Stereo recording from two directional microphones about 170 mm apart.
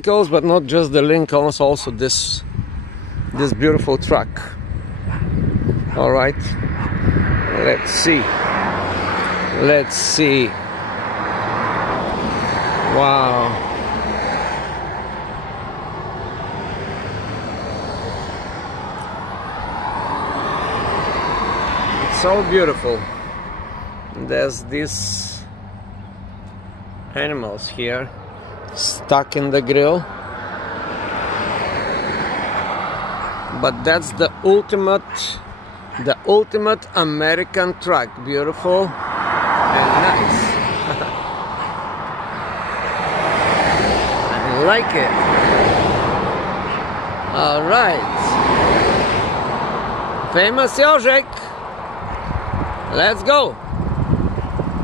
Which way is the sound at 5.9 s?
20° left (ahead or behind).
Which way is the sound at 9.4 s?
75° left (ahead or behind).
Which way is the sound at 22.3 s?
75° left (ahead or behind).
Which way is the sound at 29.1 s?
25° left (ahead or behind).